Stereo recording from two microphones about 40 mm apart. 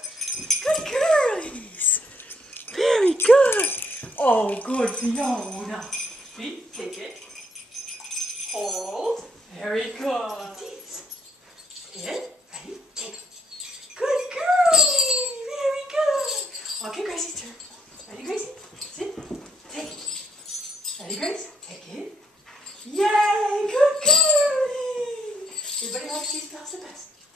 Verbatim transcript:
Good girlies. Very good. Oh, good, Fiona. Feet, take it. Hold. Very good. Sit. Ready? Take it. Good girl. Very good. Okay, Gracie's turn. Ready, Gracie? Sit. Take it. Ready, Grace? Take it. Yay! Good girl. Everybody likes these spells the best.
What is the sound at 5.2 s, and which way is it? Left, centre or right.
Speech, centre.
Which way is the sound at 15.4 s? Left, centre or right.
Centre.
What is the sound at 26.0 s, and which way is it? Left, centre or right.
Tambourine, centre.